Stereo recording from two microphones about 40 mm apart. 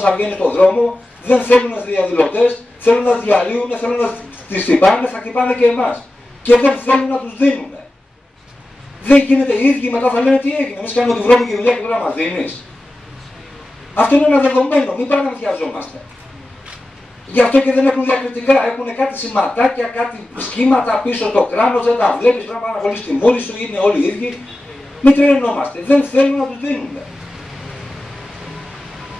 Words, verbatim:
Θα βγαίνουν στον δρόμο, δεν θέλουν διαδηλωτές, θέλουν να διαλύουν, θέλουν να τις χτυπάνε, θα χτυπάνε και εμάς. Και δεν θέλουν να τους δίνουν. Δεν γίνεται οι ίδιοι, μετά θα λένε τι έγινε. Εμείς κάνουμε τη βρώμικη δουλειά και πρέπει να μας δίνεις. Αυτό είναι ένα δεδομένο, μην πάμε να βιαζόμαστε. Γι' αυτό και δεν έχουν διακριτικά. Έχουν κάτι σηματάκια, κάτι σχήματα πίσω το κράνος, δεν τα βλέπεις, πρέπει να αναβολείς τη μούρη σου, είναι όλοι οι ίδιοι. Μην τρελαινόμαστε. Δεν θέλουν να τους δίνουν.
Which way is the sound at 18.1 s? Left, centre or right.
Left.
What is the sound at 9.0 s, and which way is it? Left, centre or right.
Speech, left.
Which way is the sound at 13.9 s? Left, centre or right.
Left.